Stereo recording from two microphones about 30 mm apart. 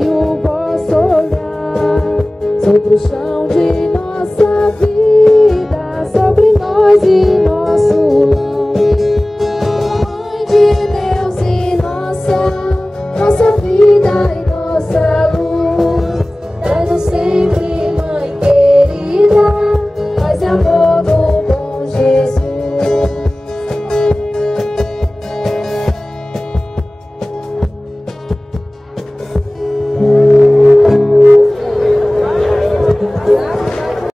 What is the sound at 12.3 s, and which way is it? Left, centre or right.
Music, left.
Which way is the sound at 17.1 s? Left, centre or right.
Right.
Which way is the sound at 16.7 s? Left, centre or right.
Right.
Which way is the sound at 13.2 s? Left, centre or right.
Left.